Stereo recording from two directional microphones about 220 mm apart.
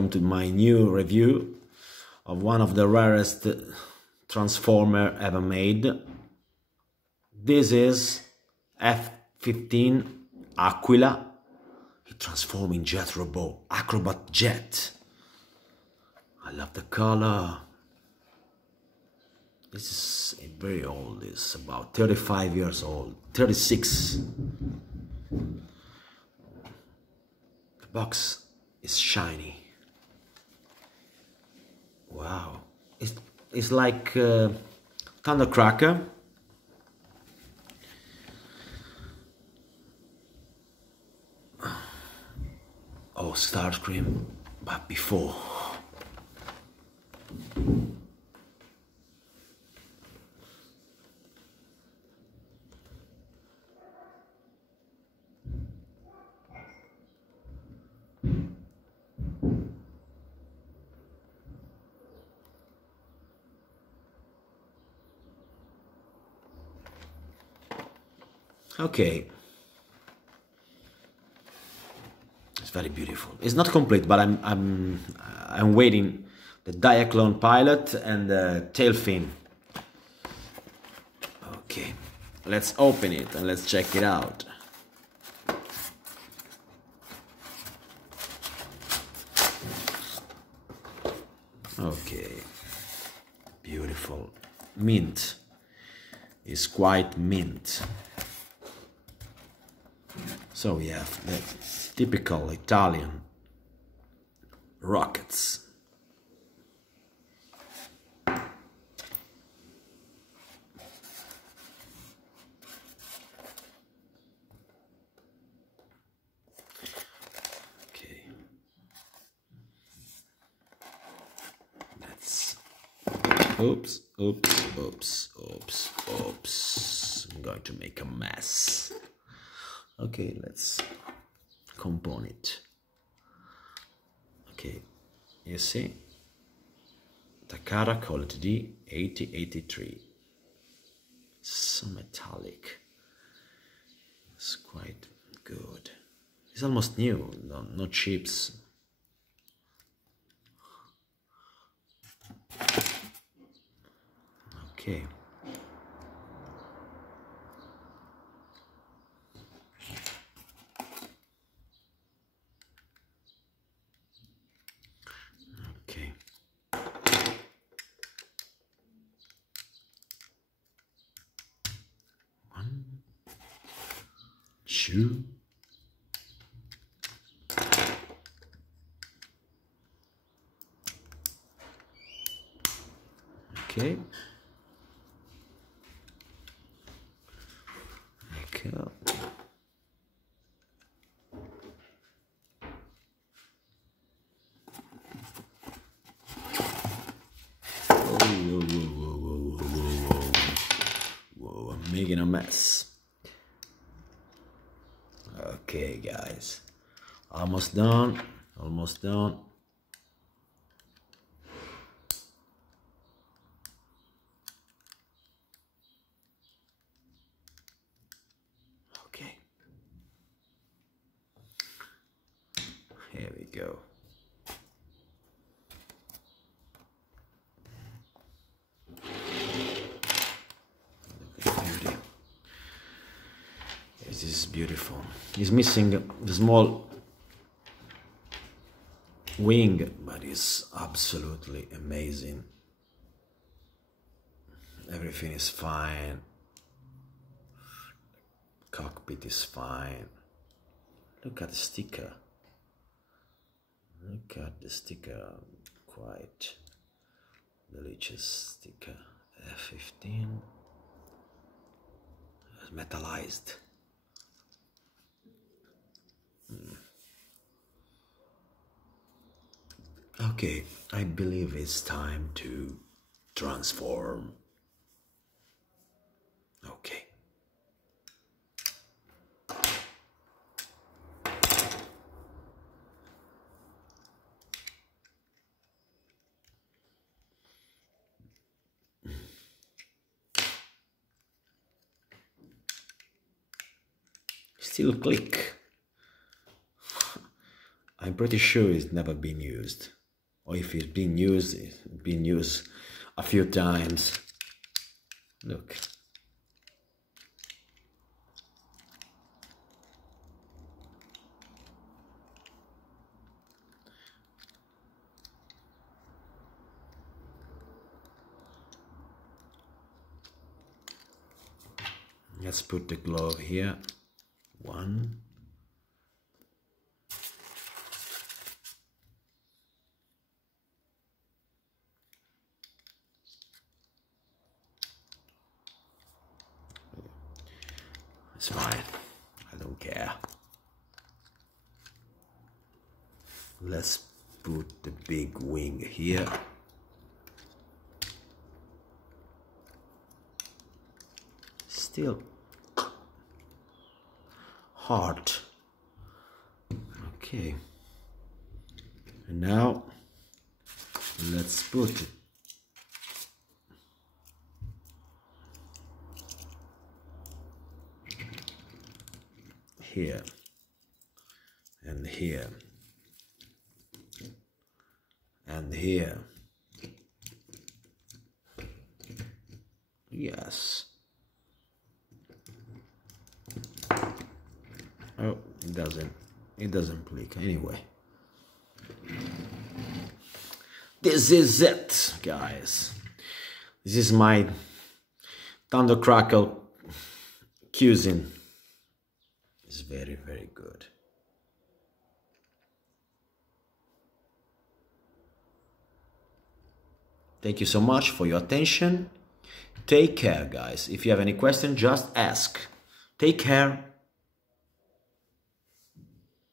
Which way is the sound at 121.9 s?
5° right (ahead or behind).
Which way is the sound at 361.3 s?
10° right (ahead or behind).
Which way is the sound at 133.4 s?
5° left (ahead or behind).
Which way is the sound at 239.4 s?
5° right (ahead or behind).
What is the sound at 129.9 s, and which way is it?
Speech, 15° left (ahead or behind).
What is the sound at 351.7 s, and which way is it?
Computer keyboard, 15° left (ahead or behind).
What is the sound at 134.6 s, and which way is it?
Speech, centre (ahead or behind).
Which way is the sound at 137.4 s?
Centre (ahead or behind).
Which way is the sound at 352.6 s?
15° left (ahead or behind).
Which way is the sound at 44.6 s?
Centre (ahead or behind).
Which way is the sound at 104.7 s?
Centre (ahead or behind).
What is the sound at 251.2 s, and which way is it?
Speech, 5° left (ahead or behind).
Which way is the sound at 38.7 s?
Centre (ahead or behind).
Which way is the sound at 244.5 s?
Centre (ahead or behind).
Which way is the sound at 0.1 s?
Centre (ahead or behind).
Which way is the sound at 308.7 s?
10° right (ahead or behind).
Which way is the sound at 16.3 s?
5° right (ahead or behind).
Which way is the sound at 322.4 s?
5° left (ahead or behind).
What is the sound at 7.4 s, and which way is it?
Speech, 5° right (ahead or behind).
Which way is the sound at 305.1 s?
Centre (ahead or behind).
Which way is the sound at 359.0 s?
Centre (ahead or behind).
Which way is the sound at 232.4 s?
5° right (ahead or behind).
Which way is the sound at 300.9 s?
5° left (ahead or behind).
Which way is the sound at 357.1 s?
5° left (ahead or behind).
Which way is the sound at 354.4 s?
10° left (ahead or behind).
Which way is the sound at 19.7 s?
Centre (ahead or behind).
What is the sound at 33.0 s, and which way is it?
Speech, 10° right (ahead or behind).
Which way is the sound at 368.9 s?
5° left (ahead or behind).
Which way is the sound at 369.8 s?
10° left (ahead or behind).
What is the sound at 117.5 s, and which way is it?
Crumpling, centre (ahead or behind).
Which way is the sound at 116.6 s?
Centre (ahead or behind).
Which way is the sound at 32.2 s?
5° right (ahead or behind).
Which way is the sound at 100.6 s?
Centre (ahead or behind).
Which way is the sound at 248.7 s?
5° left (ahead or behind).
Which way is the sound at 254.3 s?
5° left (ahead or behind).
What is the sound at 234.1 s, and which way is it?
Speech, 5° right (ahead or behind).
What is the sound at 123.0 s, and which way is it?
Dishes, 5° right (ahead or behind).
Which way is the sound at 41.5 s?
5° left (ahead or behind).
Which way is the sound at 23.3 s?
Centre (ahead or behind).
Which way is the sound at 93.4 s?
Centre (ahead or behind).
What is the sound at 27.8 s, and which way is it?
Speech, 5° right (ahead or behind).